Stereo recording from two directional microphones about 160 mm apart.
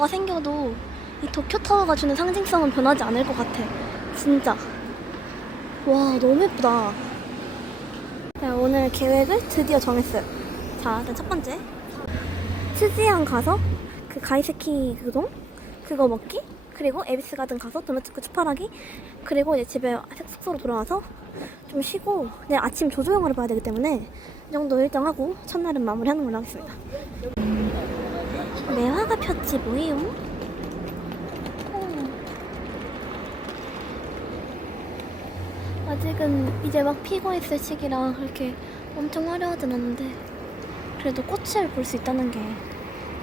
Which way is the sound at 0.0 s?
Centre (ahead or behind).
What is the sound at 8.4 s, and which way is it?
Speech, 10° right (ahead or behind).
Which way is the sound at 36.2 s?
10° left (ahead or behind).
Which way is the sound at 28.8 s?
Centre (ahead or behind).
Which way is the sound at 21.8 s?
15° right (ahead or behind).